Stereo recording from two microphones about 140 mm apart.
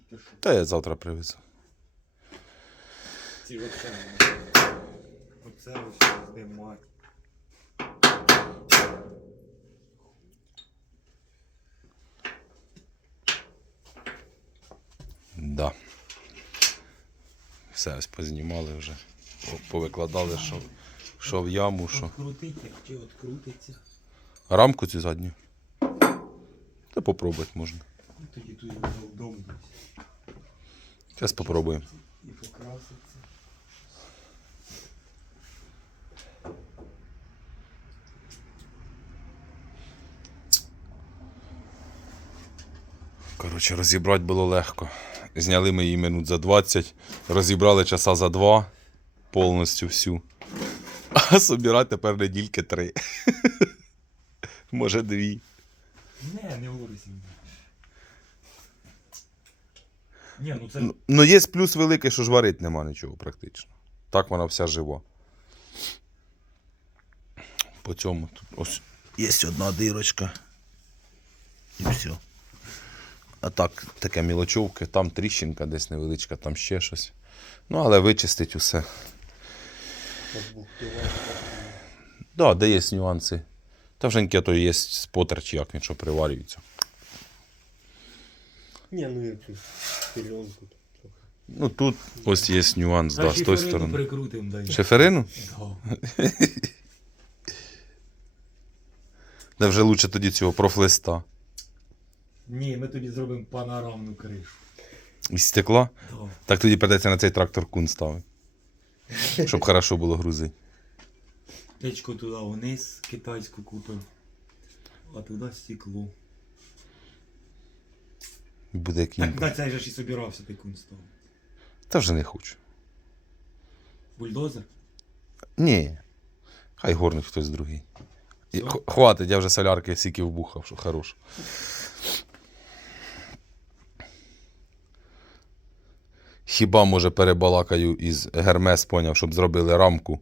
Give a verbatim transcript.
Та я завтра привезу. Ці ж оце не Оце ось здимать. Да. Все ось познімали вже. Повикладали, що, що в яму, що. Открутить, як чи открутиться. Рамку цю задню? Та попробувати можна. Ну, тоді тут його вдома десь. Зараз попробуємо. І покраситься. Коротше, розібрати було легко. Зняли ми її минут за двадцять, розібрали часа за два, повністю всю. А собирати тепер недільки три. Може дві. Не, не говорися. Ні, ну це... Ну є плюс великий, що ж варити нема нічого практично. Так вона вся жива. По цьому тут ось є одна дирочка. І все. А так, таке мілочовки, там тріщинка десь невеличка, там ще щось. Ну, але вичистить усе. Так, да, де є нюанси. Та вже то є спотер, чи як він, що приварюється. Ні, ну я тут пільонку. Ну тут ось є нюанс, да, з тої сторони. Прикрутим, дай. Шиферину? Да. Де вже краще тоді цього профлиста. Ні, ми тоді зробимо панорамну кришу. Із стекла? Да. Так тоді придеться на цей трактор кун ставити. Щоб хорошо було грузити. Печку туди вниз, китайську купив, а туди стекло. Буде кімпа. Так, цей же ж і собирався той кун ставити. Та вже не хочу. Бульдозер? Ні. Хай горнить хтось другий. І, хватить, я вже солярки стільки вбухав, що хорош. Хіба, може, перебалакаю із Гермес, поняв, щоб зробили рамку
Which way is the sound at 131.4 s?
15° left (ahead or behind).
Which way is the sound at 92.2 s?
Centre (ahead or behind).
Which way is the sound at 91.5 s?
20° left (ahead or behind).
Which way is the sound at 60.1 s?
20° left (ahead or behind).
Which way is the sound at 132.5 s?
25° left (ahead or behind).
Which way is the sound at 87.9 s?
15° left (ahead or behind).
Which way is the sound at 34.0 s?
20° left (ahead or behind).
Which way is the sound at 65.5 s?
30° left (ahead or behind).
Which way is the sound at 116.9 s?
15° left (ahead or behind).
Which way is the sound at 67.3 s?
10° left (ahead or behind).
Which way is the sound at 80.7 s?
15° left (ahead or behind).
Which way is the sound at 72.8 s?
20° left (ahead or behind).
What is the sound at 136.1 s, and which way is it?
Speech, 25° left (ahead or behind).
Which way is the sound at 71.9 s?
15° left (ahead or behind).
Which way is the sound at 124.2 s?
25° left (ahead or behind).